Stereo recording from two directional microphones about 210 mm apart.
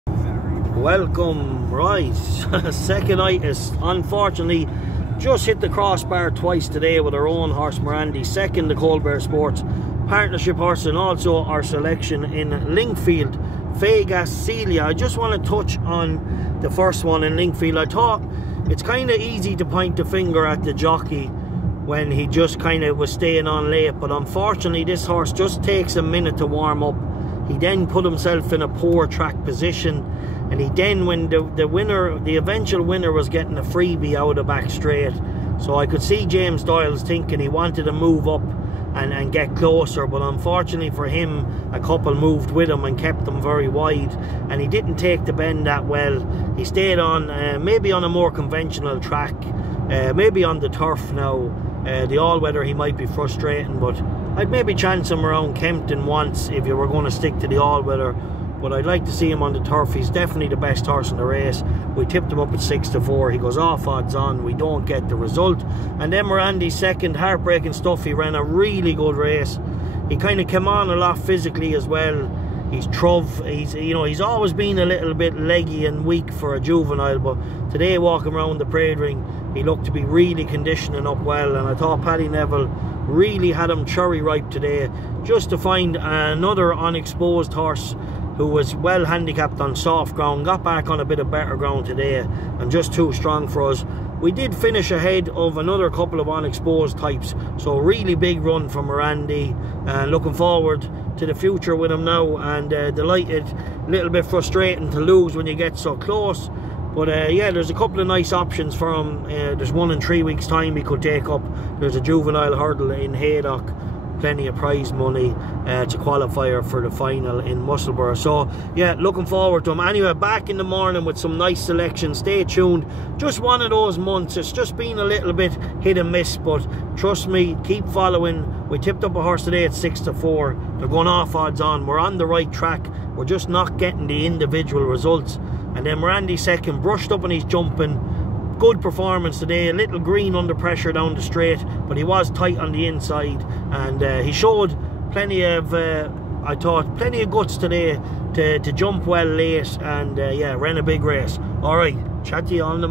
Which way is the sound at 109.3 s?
10° right (ahead or behind).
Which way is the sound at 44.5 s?
10° right (ahead or behind).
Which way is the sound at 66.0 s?
10° right (ahead or behind).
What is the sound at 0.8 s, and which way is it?
Speech, 10° right (ahead or behind).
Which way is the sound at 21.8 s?
10° right (ahead or behind).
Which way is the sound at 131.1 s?
10° right (ahead or behind).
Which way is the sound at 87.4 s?
5° right (ahead or behind).